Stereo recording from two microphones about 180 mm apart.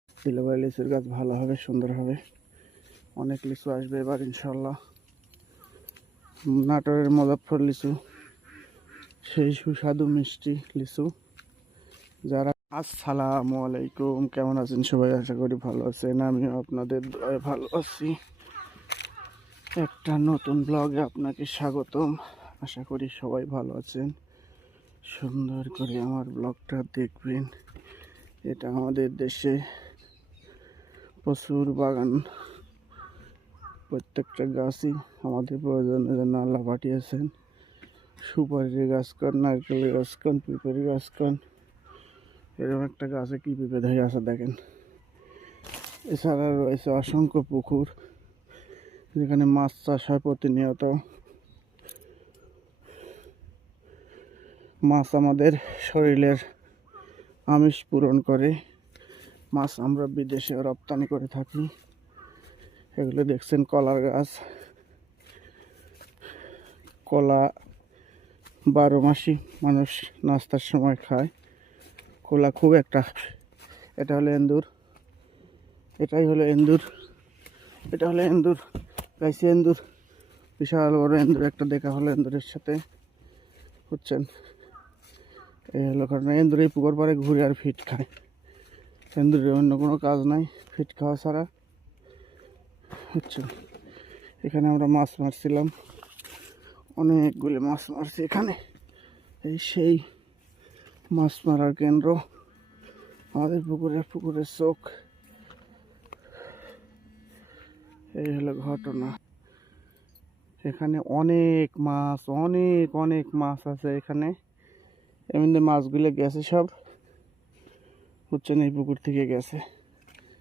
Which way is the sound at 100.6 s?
35° right (ahead or behind).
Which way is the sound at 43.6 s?
30° right (ahead or behind).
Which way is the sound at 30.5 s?
20° right (ahead or behind).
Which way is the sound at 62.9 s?
30° right (ahead or behind).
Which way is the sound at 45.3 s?
40° right (ahead or behind).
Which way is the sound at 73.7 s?
20° right (ahead or behind).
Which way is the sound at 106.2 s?
15° right (ahead or behind).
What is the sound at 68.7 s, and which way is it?
Speech, 35° right (ahead or behind).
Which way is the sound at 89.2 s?
35° right (ahead or behind).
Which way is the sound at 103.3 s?
35° right (ahead or behind).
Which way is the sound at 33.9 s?
35° right (ahead or behind).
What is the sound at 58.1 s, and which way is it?
Speech, 50° right (ahead or behind).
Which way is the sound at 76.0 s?
25° right (ahead or behind).